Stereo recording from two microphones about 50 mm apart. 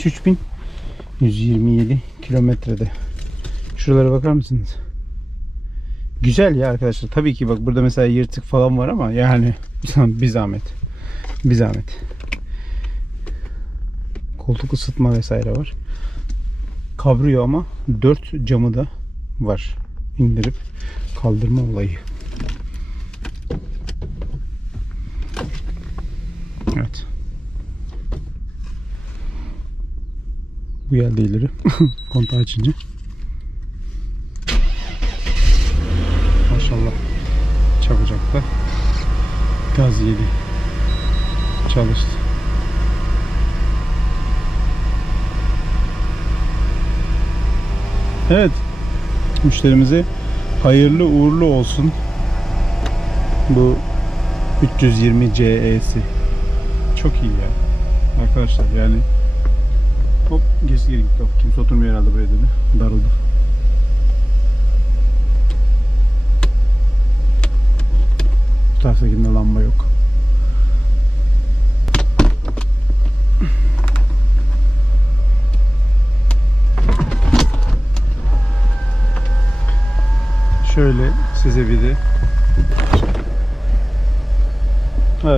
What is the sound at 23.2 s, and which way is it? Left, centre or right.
Power windows, centre.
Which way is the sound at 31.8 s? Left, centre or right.
Centre.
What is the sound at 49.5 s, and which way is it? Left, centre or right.
Speech, left.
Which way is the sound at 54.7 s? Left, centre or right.
Left.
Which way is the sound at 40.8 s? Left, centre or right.
Centre.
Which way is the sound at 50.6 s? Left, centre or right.
Left.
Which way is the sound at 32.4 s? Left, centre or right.
Left.